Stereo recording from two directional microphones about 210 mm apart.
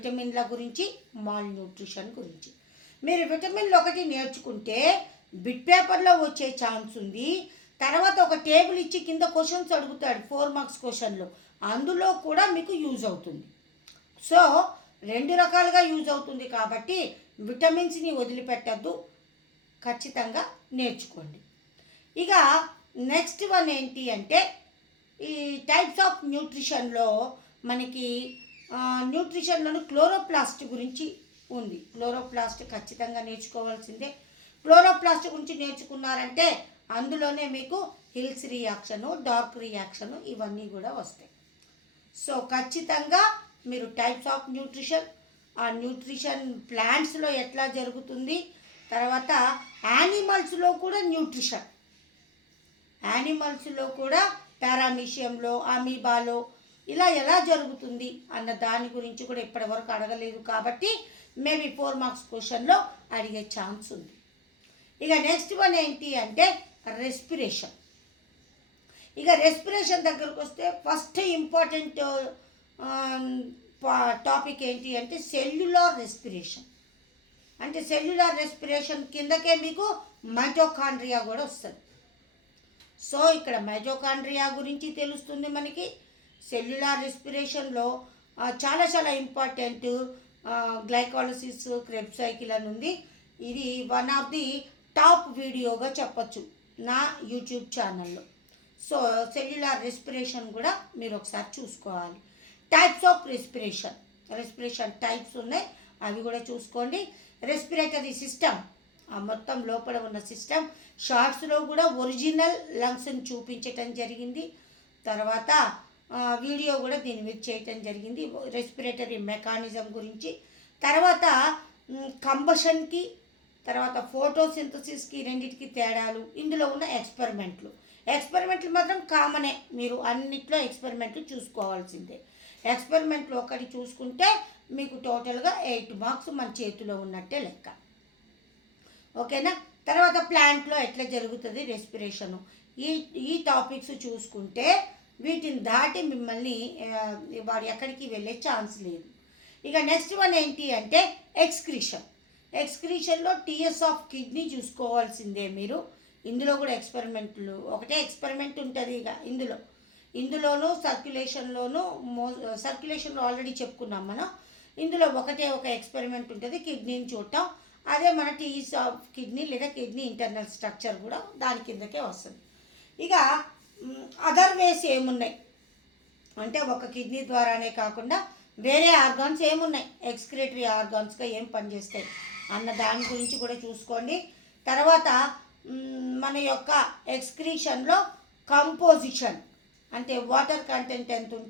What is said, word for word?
విటమిన్ల గురించి, mall nutrition గురించి. మీరు విటమిన్లు ఒకటి నేర్చుకుంటే బిట్ పేపర్లో వచ్చే ఛాన్స్ ఉంది. తర్వాత ఒక టేబుల్ ఇచ్చి కింద క్వశ్చన్స్ అడుగుతాడు, ఫోర్ మార్క్స్ క్వశ్చన్లు, అందులో కూడా మీకు యూజ్ అవుతుంది. సో రెండు రకాలుగా యూజ్ అవుతుంది కాబట్టి విటమిన్స్ని వదిలిపెట్టద్దు, ఖచ్చితంగా నేర్చుకోండి. ఇక నెక్స్ట్ వన్ ఏంటి అంటే ఈ టైప్స్ ఆఫ్ న్యూట్రిషన్లో మనకి న్యూట్రిషన్లోని క్లోరోప్లాస్ట్ గురించి ఉంది. క్లోరోప్లాస్ట్ ఖచ్చితంగా నేర్చుకోవాల్సిందే. క్లోరోప్లాస్ట్ గురించి నేర్చుకున్నారంటే అందులోనే మీకు హిల్స్ రియాక్షను, డార్క్ రియాక్షను ఇవన్నీ కూడా వస్తాయి. సో ఖచ్చితంగా మీరు టైప్స్ ఆఫ్ న్యూట్రిషన్, ఆ న్యూట్రిషన్ ప్లాంట్స్లో ఎట్లా జరుగుతుంది, తర్వాత యానిమల్స్లో కూడా న్యూట్రిషన్, యానిమల్స్లో కూడా పారామీషియంలో, అమీబాలో ఇలా ఎలా జరుగుతుంది అన్న దాని గురించి కూడా ఇప్పటివరకు అడగలేదు కాబట్టి మేబీ ఫోర్ మార్క్స్ క్వశ్చన్లో అడిగే ఛాన్స్ ఉంది. ఇక నెక్స్ట్ వన్ ఏంటి అంటే రెస్పిరేషన్. ఇక రెస్పిరేషన్ దగ్గరకు వస్తే ఫస్ట్ ఇంపార్టెంట్ టాపిక్ ఏంటి అంటే సెల్యులార్ రెస్పిరేషన్. అంటే సెల్యులార్ రెస్పిరేషన్ కిందకే మీకు మైటోకాండ్రియా కూడా వస్తుంది. సో ఇక్కడ మైటోకాండ్రియా గురించి తెలుస్తుంది మనకి. సెల్యులార్ రెస్పిరేషన్లో చాలా చాలా ఇంపార్టెంట్ గ్లైకాలసిస్, క్రెబ్స్ సైకిల్ అని ఉంది. ఇది వన్ ఆఫ్ ది టాప్ వీడియోగా చెప్పచ్చు నా యూట్యూబ్ ఛానల్లో. సో సెల్యులార్ రెస్పిరేషన్ కూడా మీరు ఒకసారి చూసుకోవాలి. Types of respiration, respiration types ఉన్నాయి, అవి కూడా చూసుకోండి. రెస్పిరేటరీ సిస్టమ్, ఆ మొత్తం లోపల ఉన్న సిస్టమ్ షార్ట్స్లో కూడా ఒరిజినల్ లంగ్స్ని చూపించటం జరిగింది. తర్వాత వీడియో కూడా దీని మీద చేయటం జరిగింది రెస్పిరేటరీ మెకానిజం గురించి. తర్వాత కంబషన్కి, తర్వాత ఫోటోసింథసిస్కి రెండింటికి తేడాలు, ఇందులో ఉన్న ఎక్స్పెరిమెంట్లు. ఎక్స్పెరిమెంట్లు మాత్రం కామనే, మీరు అన్నిట్లో ఎక్స్పెరిమెంట్లు చూసుకోవాల్సిందే. ఎక్స్పెరిమెంట్లు ఒకటి చూసుకుంటే మీకు టోటల్గా ఎయిట్ మార్క్స్ మన చేతిలో ఉన్నట్టే లెక్క. ఓకేనా. తర్వాత ప్లాంట్లో ఎట్లా జరుగుతుంది రెస్పిరేషను, ఈ ఈ టాపిక్స్ చూసుకుంటే వీటిని దాటి మిమ్మల్ని వాడు ఎక్కడికి వెళ్ళే ఛాన్స్ లేదు. ఇక నెక్స్ట్ వన్ ఏంటి అంటే ఎక్స్క్రీషన్. ఎక్స్క్రీషన్లో టీఎస్ ఆఫ్ కిడ్నీ చూసుకోవాల్సిందే మీరు. ఇందులో కూడా ఎక్స్పెరిమెంట్లు, ఒకటే ఎక్స్పెరిమెంట్ ఉంటుంది. ఇక ఇందులో ఇందులోనూ సర్క్యులేషన్లోనూ మో సర్క్యులేషన్లో ఆల్రెడీ చెప్పుకున్నాం మనం. ఇందులో ఒకటే ఒక ఎక్స్పెరిమెంట్ ఉంటుంది, కిడ్నీని చూడటం. అదే మన టీఎస్ ఆఫ్ కిడ్నీ లేదా కిడ్నీ ఇంటర్నల్ స్ట్రక్చర్ కూడా దాని కిందకే వస్తుంది. ఇక అదర్ వేస్ ఏమున్నాయి అంటే ఒక కిడ్నీ ద్వారానే కాకుండా వేరే ఆర్గాన్స్ ఏమున్నాయి, ఎక్స్క్రిటరీ ఆర్గాన్స్గా ఏం పనిచేస్తాయి అన్న దాని గురించి కూడా చూసుకోండి. తర్వాత మన యొక్క ఎక్స్క్రీషన్లో కంపోజిషన్ అంటే వాటర్ కంటెంట్ ఎంత ఉంటుంది,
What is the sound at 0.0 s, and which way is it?
A woman's voice, 40° left (ahead or behind).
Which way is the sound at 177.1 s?
35° left (ahead or behind).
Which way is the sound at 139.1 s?
40° left (ahead or behind).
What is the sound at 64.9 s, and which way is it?
A woman's voice, 35° left (ahead or behind).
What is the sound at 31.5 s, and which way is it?
A woman's voice, 40° left (ahead or behind).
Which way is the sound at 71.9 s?
35° left (ahead or behind).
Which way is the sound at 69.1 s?
35° left (ahead or behind).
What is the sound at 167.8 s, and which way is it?
A woman's voice, 40° left (ahead or behind).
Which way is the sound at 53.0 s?
40° left (ahead or behind).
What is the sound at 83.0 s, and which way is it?
A woman's voice, 40° left (ahead or behind).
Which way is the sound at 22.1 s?
35° left (ahead or behind).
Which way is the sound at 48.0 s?
35° left (ahead or behind).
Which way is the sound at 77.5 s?
35° left (ahead or behind).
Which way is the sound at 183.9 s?
35° left (ahead or behind).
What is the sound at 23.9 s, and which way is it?
A woman's voice, 35° left (ahead or behind).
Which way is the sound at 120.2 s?
40° left (ahead or behind).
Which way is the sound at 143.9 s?
40° left (ahead or behind).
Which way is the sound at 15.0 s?
40° left (ahead or behind).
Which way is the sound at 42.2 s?
40° left (ahead or behind).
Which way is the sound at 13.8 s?
40° left (ahead or behind).